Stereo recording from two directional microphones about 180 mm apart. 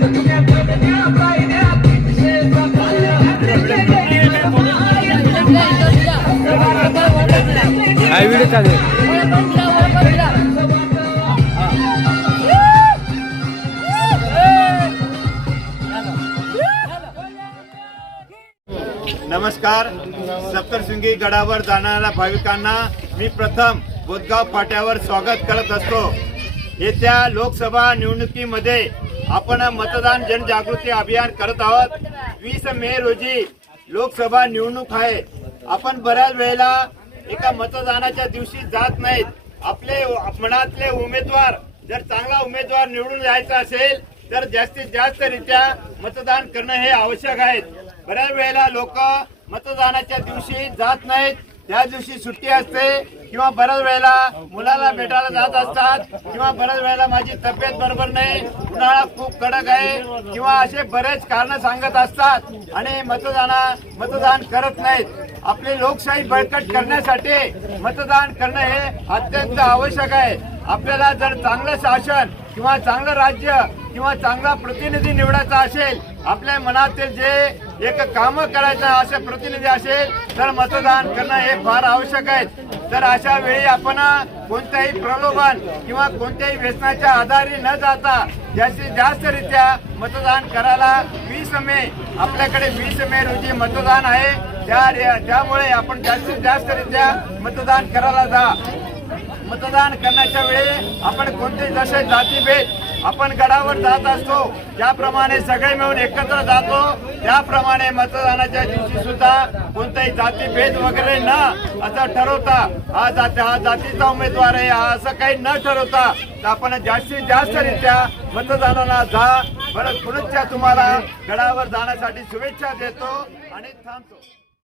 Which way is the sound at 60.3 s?
5° left (ahead or behind).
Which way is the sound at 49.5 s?
35° left (ahead or behind).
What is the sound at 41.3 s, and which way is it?
Speech, 45° left (ahead or behind).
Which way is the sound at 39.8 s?
55° left (ahead or behind).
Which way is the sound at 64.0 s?
15° left (ahead or behind).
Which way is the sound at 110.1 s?
10° right (ahead or behind).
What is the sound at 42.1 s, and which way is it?
A man's voice, 60° left (ahead or behind).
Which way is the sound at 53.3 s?
5° left (ahead or behind).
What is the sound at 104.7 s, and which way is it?
Speech, 5° left (ahead or behind).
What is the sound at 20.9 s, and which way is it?
A man's voice, 20° left (ahead or behind).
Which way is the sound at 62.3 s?
15° left (ahead or behind).